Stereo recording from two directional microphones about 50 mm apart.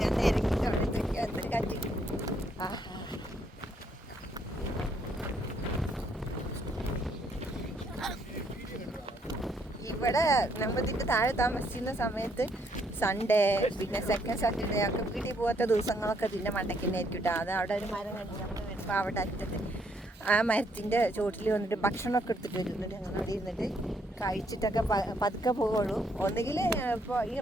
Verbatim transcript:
ഇറങ്ങി തുടങ്ങി എന്തൊരു കാറ്റ്. ആഹാ ഇവിടെ നമ്മൾക്ക് താഴെ താമസിക്കുന്ന സമയത്ത് സൺഡേ പിന്നെ സെക്കൻഡ് സാറ്റർഡേ ഒക്കെ വീട്ടിൽ പോകാത്ത ദിവസങ്ങളൊക്കെ ഇതിൻ്റെ മണ്ടയ്ക്ക് തന്നെ ആയിരിക്കും. അത് അവിടെ ഒരു മരം കണ്ടി നമ്മൾ വരുമ്പോൾ അവിടെ അറ്റത്ത് ആ മരത്തിൻ്റെ ചോട്ടിൽ വന്നിട്ട് ഭക്ഷണമൊക്കെ എടുത്തിട്ട് വരുന്നുണ്ട്. ഞങ്ങൾ അവിടെ ഇരുന്നിട്ട് കഴിച്ചിട്ടൊക്കെ പതുക്കെ പോവുള്ളൂ. ഒന്നുകിൽ ഇപ്പോൾ ഈ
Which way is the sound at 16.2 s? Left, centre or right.
Left.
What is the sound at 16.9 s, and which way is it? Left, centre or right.
Speech, left.